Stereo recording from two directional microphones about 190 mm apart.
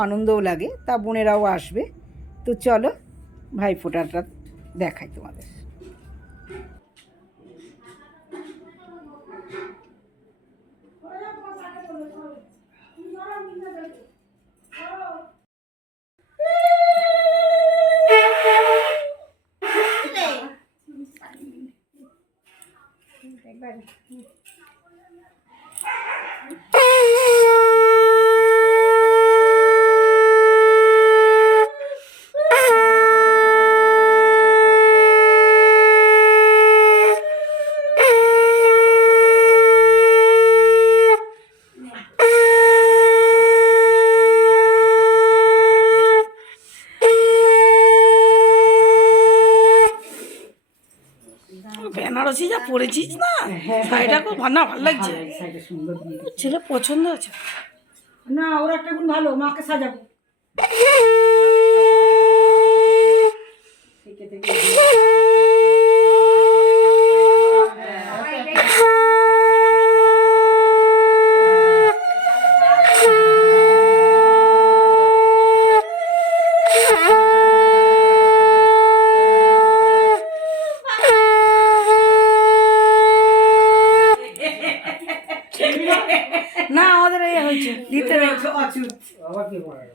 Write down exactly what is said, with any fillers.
আনন্দও লাগে, তা বোনেরাও আসবে। তো চলো ভাইফোঁটাটা দেখাই তোমাদের। বেনারসি যা পরেছিস না, শাড়িটা খুব না ভালো লাগছে, ছেলে পছন্দ আছে না। ওর একটা গুণ ভালো, মাকে সাজাবো। না আমাদের এই হয়েছে দিতে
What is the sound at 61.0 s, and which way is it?
Shofar, 45° left (ahead or behind).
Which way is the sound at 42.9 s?
35° left (ahead or behind).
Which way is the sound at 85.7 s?
20° left (ahead or behind).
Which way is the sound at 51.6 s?
30° left (ahead or behind).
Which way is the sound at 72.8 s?
20° left (ahead or behind).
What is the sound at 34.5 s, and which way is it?
Shofar, 15° left (ahead or behind).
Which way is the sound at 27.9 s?
35° left (ahead or behind).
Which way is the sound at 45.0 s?
30° left (ahead or behind).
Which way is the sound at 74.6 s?
40° left (ahead or behind).